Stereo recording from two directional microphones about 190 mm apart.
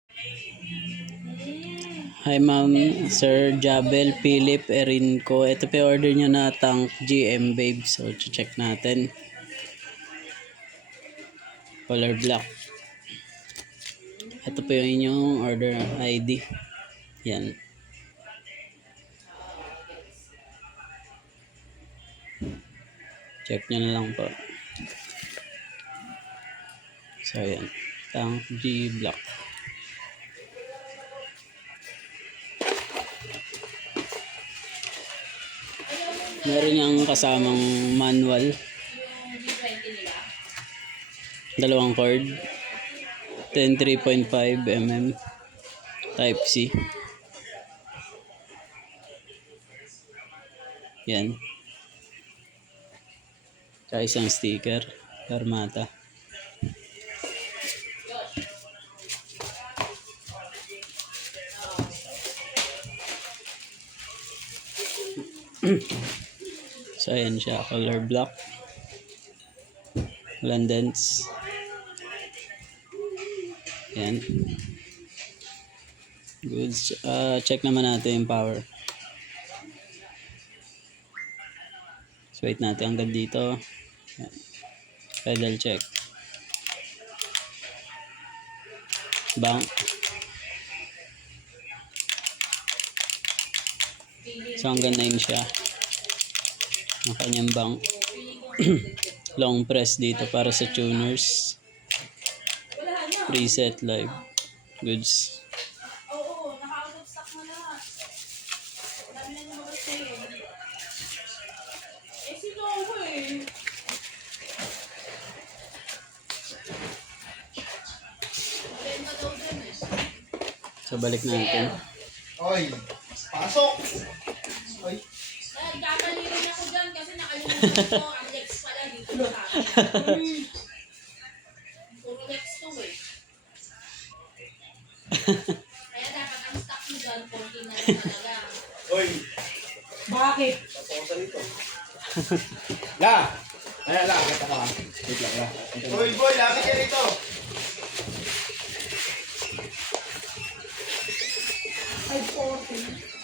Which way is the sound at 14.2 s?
40° right (ahead or behind).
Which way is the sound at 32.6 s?
5° left (ahead or behind).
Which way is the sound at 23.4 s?
35° right (ahead or behind).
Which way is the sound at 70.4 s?
35° right (ahead or behind).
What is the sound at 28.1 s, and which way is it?
Speech, 35° right (ahead or behind).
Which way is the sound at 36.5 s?
25° right (ahead or behind).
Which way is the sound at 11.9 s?
40° right (ahead or behind).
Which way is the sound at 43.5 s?
40° right (ahead or behind).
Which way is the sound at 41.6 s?
40° right (ahead or behind).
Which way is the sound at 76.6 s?
35° right (ahead or behind).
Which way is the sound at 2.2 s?
40° right (ahead or behind).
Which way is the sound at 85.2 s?
40° right (ahead or behind).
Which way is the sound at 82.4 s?
40° right (ahead or behind).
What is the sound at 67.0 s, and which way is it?
Speech, 40° right (ahead or behind).